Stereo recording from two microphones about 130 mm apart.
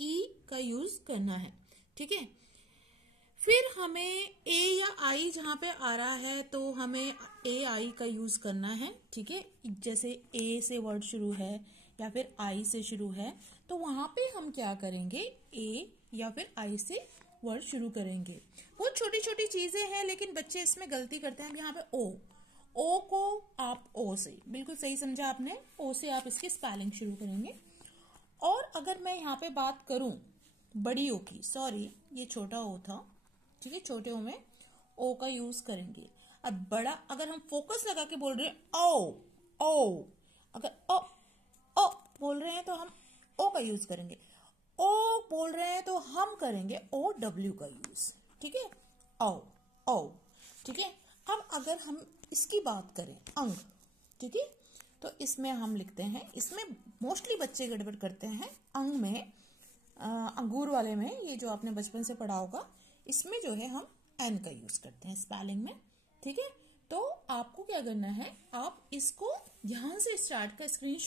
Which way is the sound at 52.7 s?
25° right (ahead or behind).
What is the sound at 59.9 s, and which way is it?
A woman's voice, 20° right (ahead or behind).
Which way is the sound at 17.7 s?
35° right (ahead or behind).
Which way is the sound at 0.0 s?
45° right (ahead or behind).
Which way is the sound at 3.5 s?
55° right (ahead or behind).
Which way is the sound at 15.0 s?
15° right (ahead or behind).